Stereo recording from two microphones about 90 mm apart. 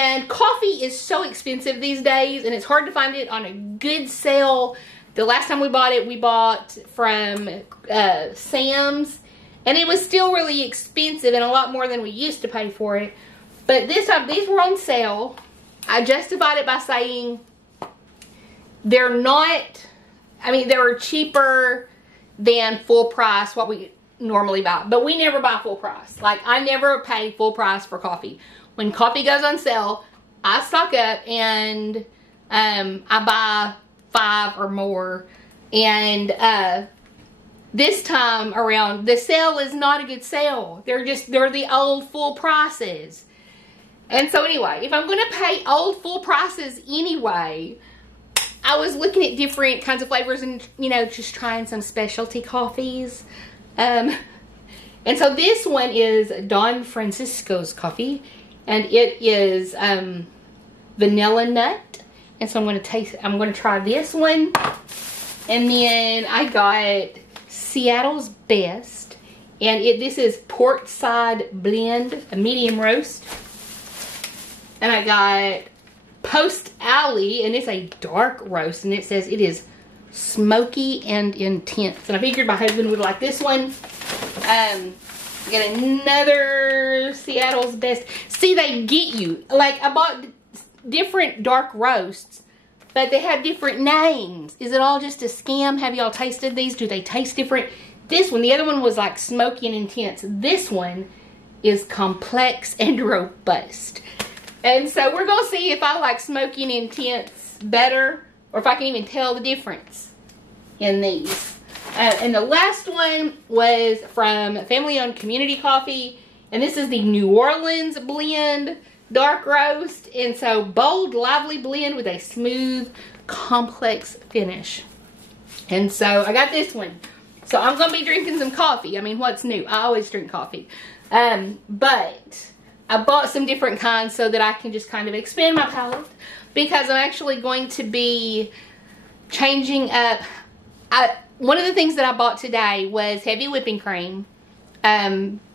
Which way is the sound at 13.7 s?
15° left (ahead or behind).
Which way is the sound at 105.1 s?
20° left (ahead or behind).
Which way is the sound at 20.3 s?
10° left (ahead or behind).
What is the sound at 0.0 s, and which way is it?
A woman's voice, 15° left (ahead or behind).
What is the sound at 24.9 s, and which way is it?
A woman's voice, 20° left (ahead or behind).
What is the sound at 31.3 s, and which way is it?
A woman's voice, 10° left (ahead or behind).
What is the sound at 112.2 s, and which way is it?
A woman's voice, 20° left (ahead or behind).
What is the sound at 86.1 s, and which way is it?
Speech, 15° left (ahead or behind).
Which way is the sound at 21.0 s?
10° left (ahead or behind).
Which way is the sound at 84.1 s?
10° left (ahead or behind).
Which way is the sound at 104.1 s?
15° right (ahead or behind).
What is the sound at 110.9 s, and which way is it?
A woman's voice, 20° left (ahead or behind).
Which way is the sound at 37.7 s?
15° left (ahead or behind).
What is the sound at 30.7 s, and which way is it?
A woman's voice, centre (ahead or behind).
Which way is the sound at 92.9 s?
15° left (ahead or behind).